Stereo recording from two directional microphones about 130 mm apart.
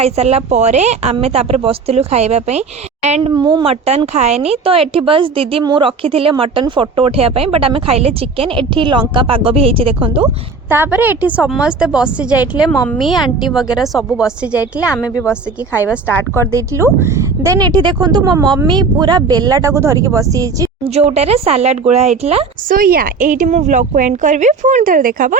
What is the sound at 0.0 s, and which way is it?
A woman's voice, 55° right (ahead or behind).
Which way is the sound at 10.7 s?
15° right (ahead or behind).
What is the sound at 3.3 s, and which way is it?
A woman's voice, 35° right (ahead or behind).